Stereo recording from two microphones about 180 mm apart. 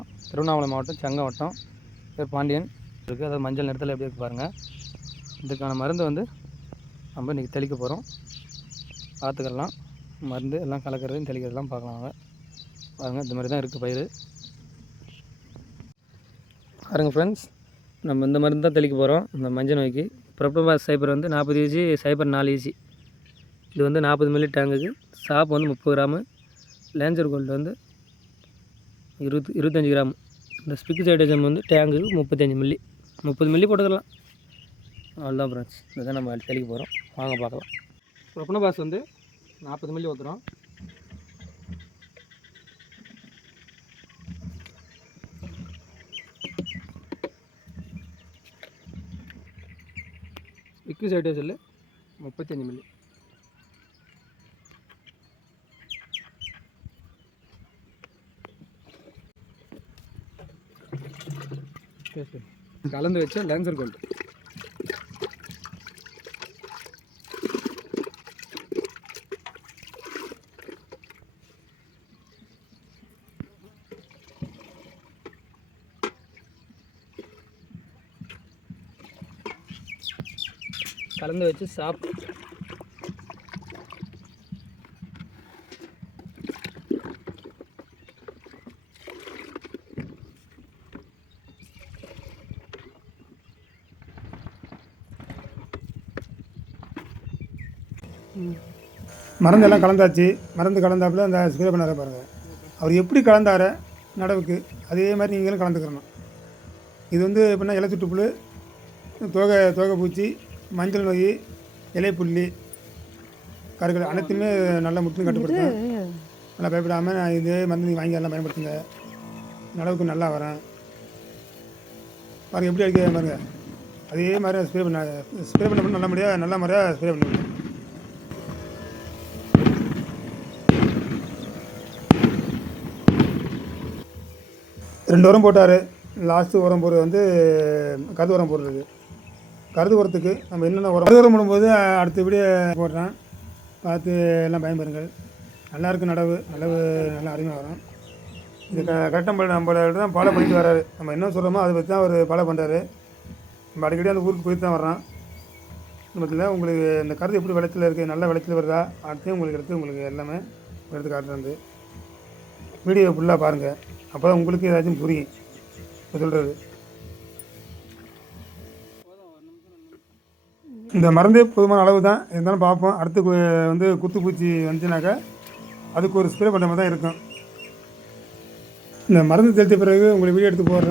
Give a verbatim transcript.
திருவண்ணாமலை மாவட்டம் சங்கம் வட்டம் பேர் பாண்டியன் இருக்குது. அதாவது மஞ்சள் நிறத்தில் எப்படி இருக்குது பாருங்கள். இதுக்கான மருந்து வந்து நம்ம இன்றைக்கி தெளிக்க போகிறோம். பார்த்துக்கலாம் மருந்து எல்லாம் கலக்கிறதையும் தெளிக்கிறதெல்லாம் பார்க்கலாம். வாங்க பாருங்கள், இந்த மாதிரி தான் இருக்குது பயிர் பாருங்கள் ஃப்ரெண்ட்ஸ். நம்ம இந்த மருந்து தான் தெளிக்க போகிறோம் இந்த மஞ்சள் நோய்க்கு. ப்ரொபனோபாஸ் சைபர் வந்து நாற்பது ஈசி, சைபர் நாலு ஈசி. இது வந்து நாற்பது மில்லி டேங்குக்கு. சாப் வந்து முப்பது கிராமு, லேஞ்சர் கோல்டு வந்து இருபத்தி இருபத்தஞ்சி கிராம். இந்த ஸ்பிக்சைடேஜம் வந்து டேங்குக்கு முப்பத்தஞ்சு மில்லி, முப்பது மில்லி போட்டுக்கலாம். அவ்வளோதான் ஃப்ரெண்ட்ஸ், இதுதான் நம்ம தெளிக்க போகிறோம். வாங்க பார்க்கலாம். ப்ரொபனோபாஸ் வந்து நாற்பது மில்லி ஊற்றுறோம். ஸ்பிக்சைடேஜில் முப்பத்தஞ்சு மில்லி. கலந்து வச்ச லேன்சர் கோல்டு கலந்து வச்சு சாப் மருந்து எல்லாம் கலந்தாச்சு. மருந்து கலந்தாப்புல அந்த ஸ்ப்ரே பண்ணார பாருங்கள். அவர் எப்படி கலந்தார நடவுக்கு அதே மாதிரி நீங்களும் கலந்துக்கிறணும். இது வந்து எப்படின்னா இலை சுட்டுப்புழு, தோகை தோகை பூச்சி, மஞ்சள் நோய், இலைப்புள்ளி, கருக்கள் அனைத்துமே நல்லா முற்றிலும் கட்டுப்படுத்தும். நல்லா பயப்படாமல் இதே மருந்து நீங்கள் வாங்கி எல்லாம் பயன்படுத்துங்க. நடவுக்கு நல்லா வரேன் பாருங்கள். எப்படி அடிக்க பாருங்கள். அதே மாதிரி ஸ்ப்ரே பண்ண ஸ்ப்ரே பண்ண நல்ல முறையாக நல்ல முறையாக ஸ்ப்ரே பண்ணுங்க. ரெண்டு உரம் போட்டார். லாஸ்ட்டு உரம் போடுறது வந்து கருது உரம் போடுறது. கருது உரத்துக்கு நம்ம என்னென்ன உரம் கருது உரம் போடும்போது அடுத்த வீடியோ போடுறேன், பார்த்து எல்லாம் பயன்பெறுங்கள். நல்லாயிருக்கு நடவு, நடவு நல்லா அருமையாக வரும். இது க கரெக்டாக நம்மள தான் ஃபாலோ பண்ணிட்டு வர்றாரு. நம்ம என்ன சொல்கிறோமோ அதை பற்றி தான் அவர் ஃபாலோ பண்ணுறாரு. நம்ம அடிக்கடி அந்த ஊருக்கு போயிட்டு தான் வர்றோம். மொத்தத்தில் உங்களுக்கு இந்த கருது எப்படி விளைச்சல் இருக்குது, நல்ல விளைச்சல் வருதா அடுத்தையும் உங்களுக்கு எடுத்து உங்களுக்கு எல்லாமே எடுத்து காட்டுறது. வீடியோ ஃபுல்லாக பாருங்கள், அப்போ தான் உங்களுக்கு ஏதாச்சும் புரியும் இப்போ சொல்கிறது. இந்த மருந்து போதுமான அளவு தான் இருந்தாலும் பார்ப்போம். அடுத்து வந்து குத்துப்பூச்சி வந்துச்சுனாக்கா அதுக்கு ஒரு ஸ்ப்ரே பண்ணுற மாதிரி தான் இருக்கும். இந்த மருந்து தெளித்த பிறகு உங்களுக்கு வீடியோ எடுத்து போடுறேன்.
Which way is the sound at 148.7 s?
5° right (ahead or behind).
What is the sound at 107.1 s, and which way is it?
A man's voice, centre (ahead or behind).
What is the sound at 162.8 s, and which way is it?
Speech, 5° right (ahead or behind).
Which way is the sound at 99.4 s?
10° right (ahead or behind).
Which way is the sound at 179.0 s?
10° right (ahead or behind).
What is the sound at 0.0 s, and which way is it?
Speech, 15° left (ahead or behind).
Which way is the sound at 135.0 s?
5° right (ahead or behind).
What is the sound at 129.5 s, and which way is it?
Fireworks, 15° right (ahead or behind).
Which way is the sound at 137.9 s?
5° right (ahead or behind).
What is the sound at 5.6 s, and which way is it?
Speech, 10° left (ahead or behind).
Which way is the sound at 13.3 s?
10° left (ahead or behind).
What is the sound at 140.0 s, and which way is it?
A man's voice, centre (ahead or behind).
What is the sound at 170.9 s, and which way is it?
Speech, 10° right (ahead or behind).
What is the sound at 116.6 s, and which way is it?
A man's voice, centre (ahead or behind).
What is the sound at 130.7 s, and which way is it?
Fireworks, 5° right (ahead or behind).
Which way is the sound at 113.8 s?
Centre (ahead or behind).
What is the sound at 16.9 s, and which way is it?
A man's voice, 20° left (ahead or behind).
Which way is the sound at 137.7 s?
15° left (ahead or behind).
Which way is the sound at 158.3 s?
5° right (ahead or behind).